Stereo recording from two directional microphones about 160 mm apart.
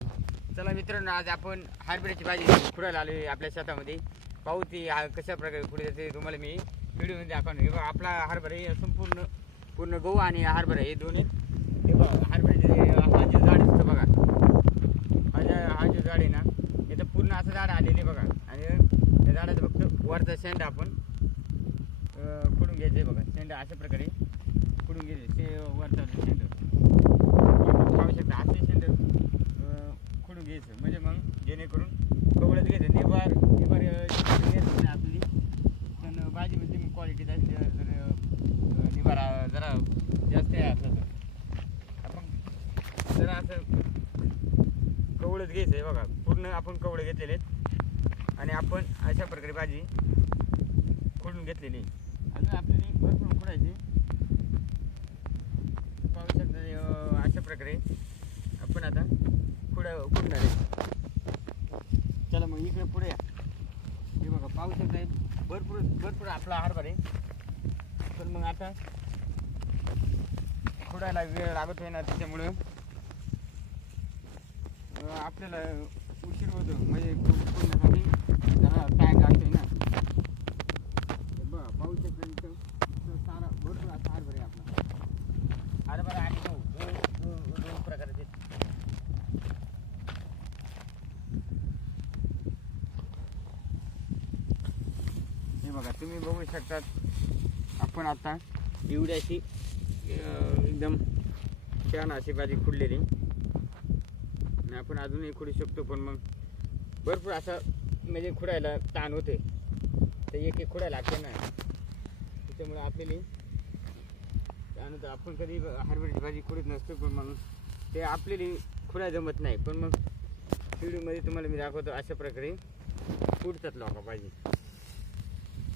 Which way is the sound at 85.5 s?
10° left (ahead or behind).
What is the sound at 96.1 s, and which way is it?
Speech, 10° right (ahead or behind).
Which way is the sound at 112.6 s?
30° left (ahead or behind).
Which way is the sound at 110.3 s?
10° left (ahead or behind).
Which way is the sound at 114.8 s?
20° left (ahead or behind).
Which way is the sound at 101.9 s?
Centre (ahead or behind).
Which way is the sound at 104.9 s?
5° right (ahead or behind).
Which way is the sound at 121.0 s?
Centre (ahead or behind).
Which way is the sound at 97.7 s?
10° right (ahead or behind).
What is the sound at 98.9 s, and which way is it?
Speech, centre (ahead or behind).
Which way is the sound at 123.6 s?
10° left (ahead or behind).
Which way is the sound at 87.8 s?
15° left (ahead or behind).